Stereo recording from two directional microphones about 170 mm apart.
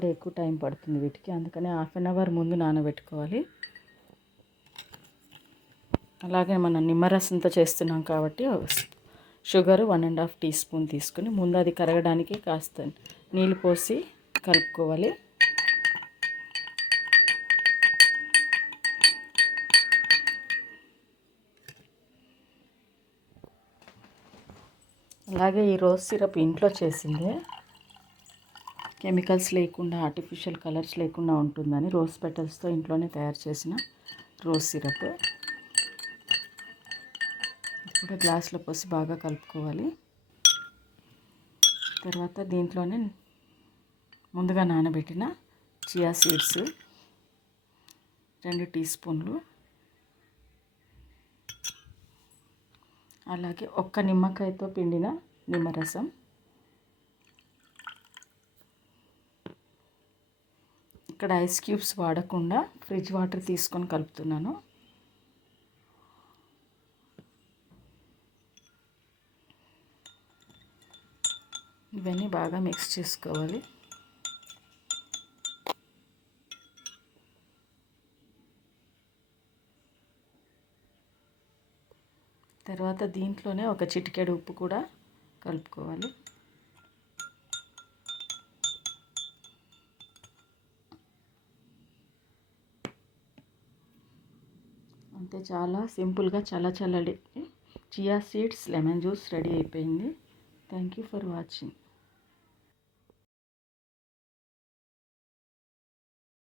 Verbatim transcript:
ఎక్కువ టైం పడుతుంది వీటికి, అందుకని హాఫ్ అన్ అవర్ ముందు నానబెట్టుకోవాలి. అలాగే మనం నిమ్మరసంతో చేస్తున్నాం కాబట్టి sugar one and half tea spoon తీసుకుని ముందు అది కరగడానికి కాస్త నీళ్ళు పోసి కలుపుకోవాలి. అలాగే ఈ రోజ్ సిరప్ ఇంట్లో చేసిందే, కెమికల్స్ లేకుండా ఆర్టిఫిషియల్ కలర్స్ లేకుండా ఉంటుందని రోజ్ పెటల్స్తో ఇంట్లోనే తయారు చేసిన రోజ్ సిరప్ ఇప్పుడు గ్లాస్లో పోసి బాగా కలుపుకోవాలి. తర్వాత దీంట్లోనే ముందుగా నానబెట్టిన చియా సీడ్స్ రెండు టీ స్పూన్లు, అలాగే ఒక్క నిమ్మకాయతో పిండిన నిమ్మరసం, ఇక్కడ ఐస్ క్యూబ్స్ వాడకుండా ఫ్రిడ్జ్ వాటర్ తీసుకొని కలుపుతున్నాను. ఇవన్నీ బాగా మిక్స్ చేసుకోవాలి. తర్వాత దీంట్లోనే ఒక చిటికెడు ఉప్పు కూడా కలుపుకోవాలి. అంతే, చాలా సింపుల్గా చాలా చల్లడి chia seeds lemon juice ready అయిపోయింది. Thank you for watching.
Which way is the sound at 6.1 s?
Centre (ahead or behind).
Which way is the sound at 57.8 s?
10° left (ahead or behind).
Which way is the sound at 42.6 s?
20° left (ahead or behind).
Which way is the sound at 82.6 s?
20° left (ahead or behind).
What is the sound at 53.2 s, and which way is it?
Speech, 20° left (ahead or behind).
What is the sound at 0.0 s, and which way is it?
Speech, 5° left (ahead or behind).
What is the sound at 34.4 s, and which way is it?
Speech, 5° left (ahead or behind).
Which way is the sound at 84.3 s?
25° left (ahead or behind).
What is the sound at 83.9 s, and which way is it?
Speech, 5° left (ahead or behind).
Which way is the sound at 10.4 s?
Centre (ahead or behind).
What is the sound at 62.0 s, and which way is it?
Speech, 15° left (ahead or behind).